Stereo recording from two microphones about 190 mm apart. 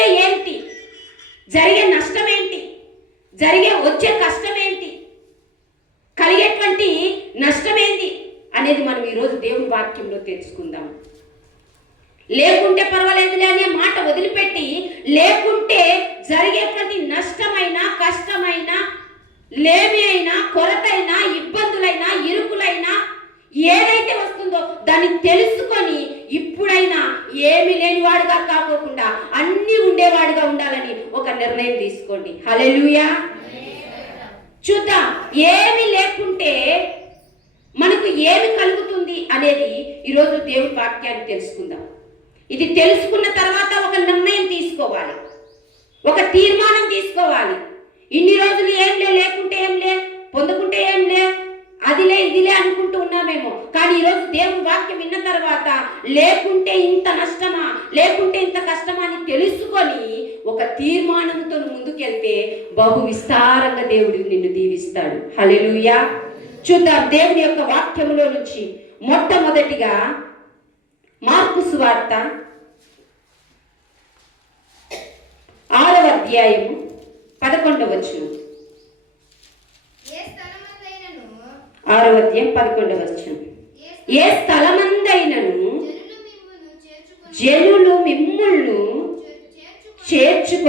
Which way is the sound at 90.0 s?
40° left (ahead or behind).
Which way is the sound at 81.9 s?
40° left (ahead or behind).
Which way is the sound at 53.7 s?
40° left (ahead or behind).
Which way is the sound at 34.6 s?
40° left (ahead or behind).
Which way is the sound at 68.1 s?
40° left (ahead or behind).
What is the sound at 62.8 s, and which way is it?
A woman's voice, 40° left (ahead or behind).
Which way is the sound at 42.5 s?
40° left (ahead or behind).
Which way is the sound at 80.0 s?
30° left (ahead or behind).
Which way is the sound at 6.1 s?
40° left (ahead or behind).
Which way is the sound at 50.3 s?
40° left (ahead or behind).